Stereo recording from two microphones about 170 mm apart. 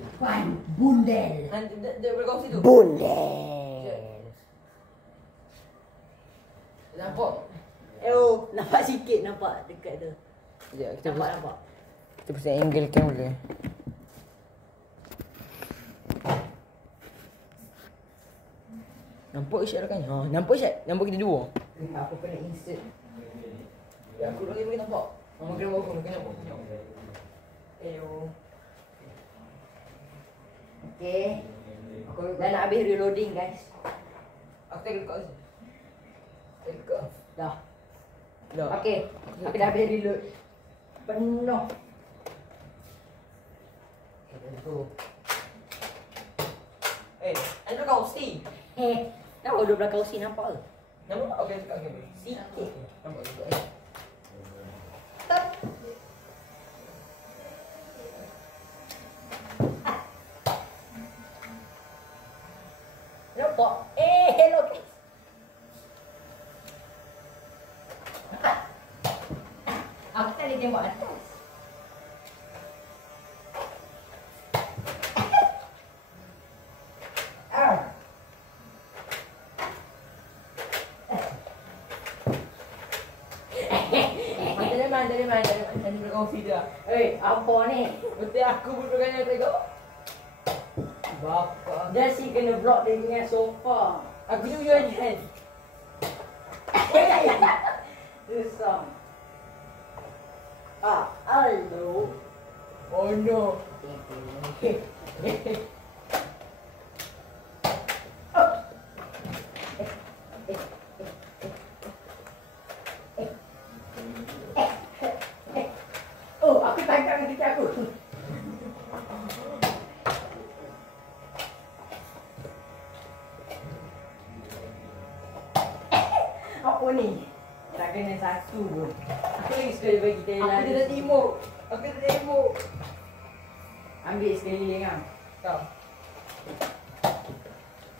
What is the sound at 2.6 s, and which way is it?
Speech, 20° left (ahead or behind).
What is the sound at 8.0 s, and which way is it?
A woman's voice, 25° left (ahead or behind).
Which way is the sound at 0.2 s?
55° left (ahead or behind).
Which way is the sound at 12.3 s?
10° left (ahead or behind).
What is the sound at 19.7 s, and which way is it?
A woman's voice, 25° left (ahead or behind).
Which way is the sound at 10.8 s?
5° right (ahead or behind).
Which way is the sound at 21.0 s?
35° left (ahead or behind).